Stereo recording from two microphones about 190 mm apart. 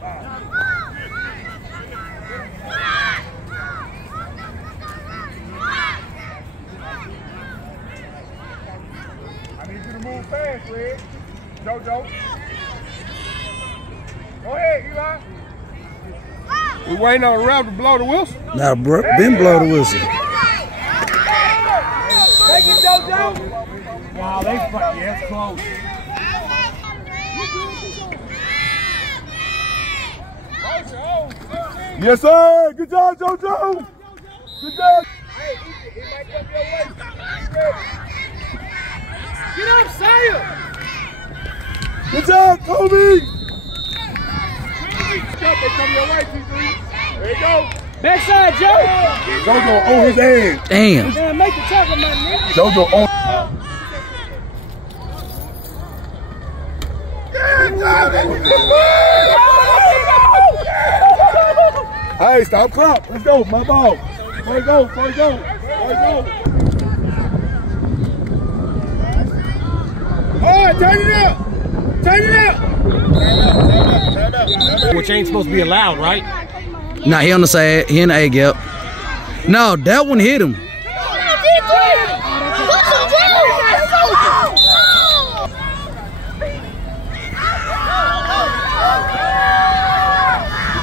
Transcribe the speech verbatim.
Move fast, Red. JoJo. Go ahead, Eli. We waiting on the ref to blow the whistle. Now, bro, been blow the whistle. Take it, JoJo. Wow, they fight. Yeah, it's close. Yes, sir. Good job, JoJo. Good job. Hey, it might come your way. Get up, Saya! Good job, Kobe! They come your way, T three. There you go. Backside, Joe! JoJo on his ass. Damn. Damn, make the tackle, my nigga. JoJo on. Hey, stop clock. Let's go, my ball. Before you go, before you go, before you go. Oh, turn it up! Turn it up! Turn up, turn up. Which ain't supposed to be allowed, right? Nah, he on the side. He in the A gap. No, that one hit him.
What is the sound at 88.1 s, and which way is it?
Run, 10° left (ahead or behind).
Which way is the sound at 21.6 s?
45° left (ahead or behind).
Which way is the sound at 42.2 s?
35° right (ahead or behind).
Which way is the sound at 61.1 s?
35° left (ahead or behind).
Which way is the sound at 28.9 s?
30° left (ahead or behind).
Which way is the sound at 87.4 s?
10° left (ahead or behind).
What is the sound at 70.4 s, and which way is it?
Vehicle, 50° right (ahead or behind).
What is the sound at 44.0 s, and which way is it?
Run, 50° left (ahead or behind).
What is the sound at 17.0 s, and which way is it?
Speech, 60° left (ahead or behind).